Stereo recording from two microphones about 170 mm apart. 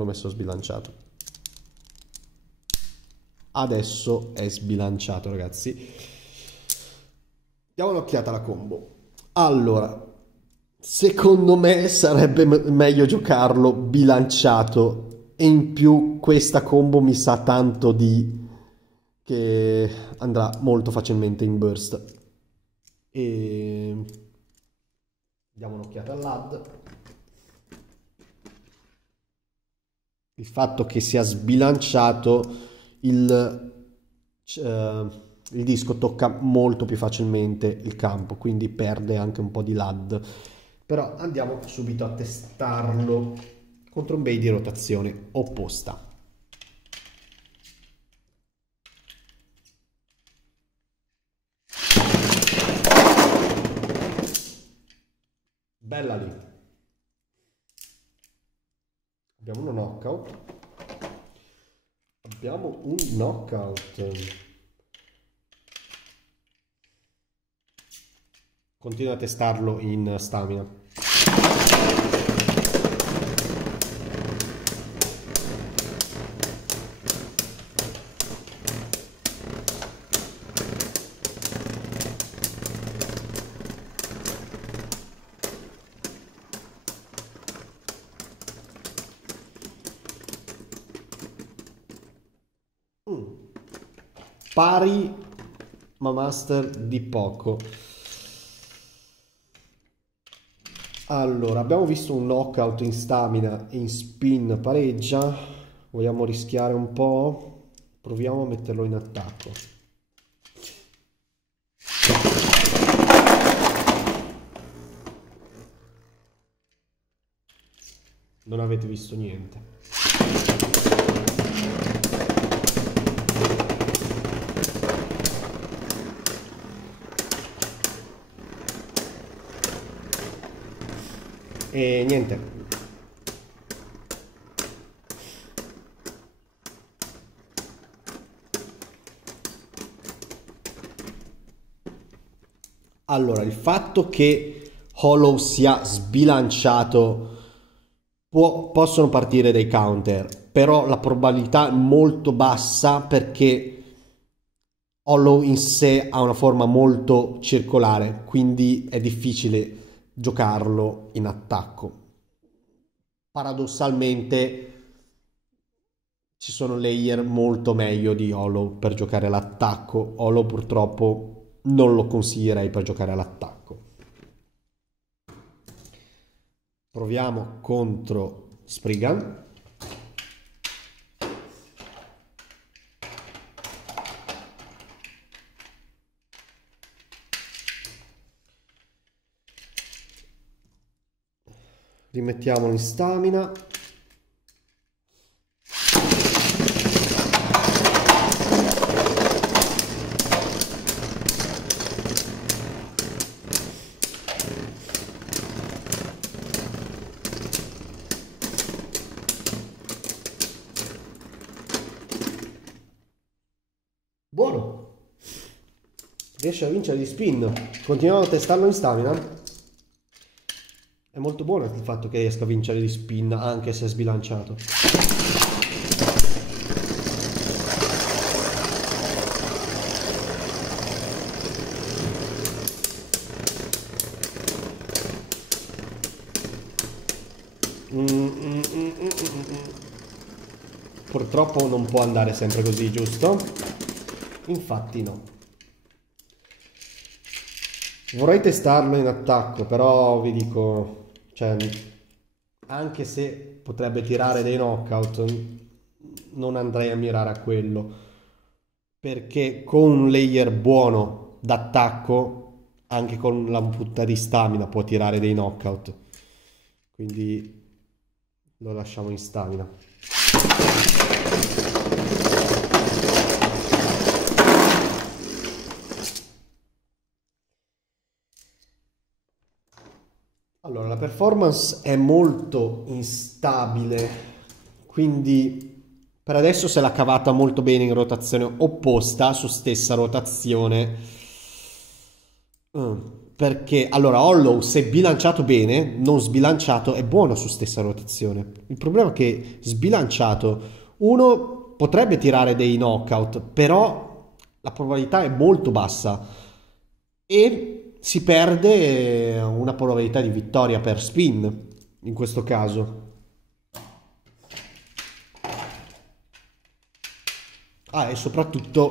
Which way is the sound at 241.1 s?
55° right (ahead or behind).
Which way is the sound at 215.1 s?
50° right (ahead or behind).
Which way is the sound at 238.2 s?
55° right (ahead or behind).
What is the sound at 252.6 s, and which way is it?
A man's voice, 40° right (ahead or behind).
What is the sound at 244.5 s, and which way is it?
Speech, 50° right (ahead or behind).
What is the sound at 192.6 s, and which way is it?
Music, 50° right (ahead or behind).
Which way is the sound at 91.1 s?
5° right (ahead or behind).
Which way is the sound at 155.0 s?
30° right (ahead or behind).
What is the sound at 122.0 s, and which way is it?
Drum, centre (ahead or behind).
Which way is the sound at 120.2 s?
5° right (ahead or behind).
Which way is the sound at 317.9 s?
45° right (ahead or behind).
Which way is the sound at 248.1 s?
50° right (ahead or behind).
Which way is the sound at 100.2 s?
30° right (ahead or behind).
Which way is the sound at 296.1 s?
35° right (ahead or behind).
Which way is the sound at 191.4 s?
55° right (ahead or behind).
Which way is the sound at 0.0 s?
20° right (ahead or behind).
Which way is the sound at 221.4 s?
45° right (ahead or behind).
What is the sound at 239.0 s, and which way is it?
Ratchet, 60° right (ahead or behind).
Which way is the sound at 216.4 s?
50° right (ahead or behind).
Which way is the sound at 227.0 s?
Centre (ahead or behind).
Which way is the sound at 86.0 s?
5° right (ahead or behind).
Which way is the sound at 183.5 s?
35° right (ahead or behind).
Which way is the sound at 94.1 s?
40° right (ahead or behind).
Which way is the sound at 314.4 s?
35° right (ahead or behind).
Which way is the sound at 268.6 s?
40° right (ahead or behind).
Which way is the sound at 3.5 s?
25° right (ahead or behind).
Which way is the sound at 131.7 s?
55° right (ahead or behind).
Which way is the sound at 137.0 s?
5° right (ahead or behind).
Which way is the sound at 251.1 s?
45° right (ahead or behind).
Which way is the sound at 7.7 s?
45° right (ahead or behind).